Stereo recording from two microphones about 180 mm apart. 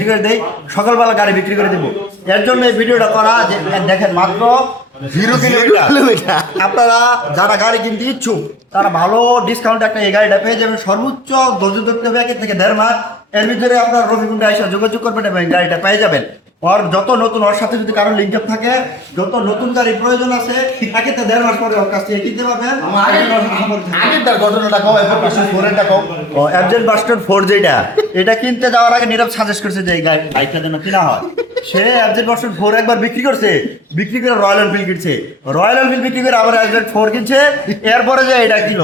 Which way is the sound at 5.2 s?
15° left (ahead or behind).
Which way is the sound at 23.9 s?
15° left (ahead or behind).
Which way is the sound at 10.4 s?
25° left (ahead or behind).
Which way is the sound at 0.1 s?
15° left (ahead or behind).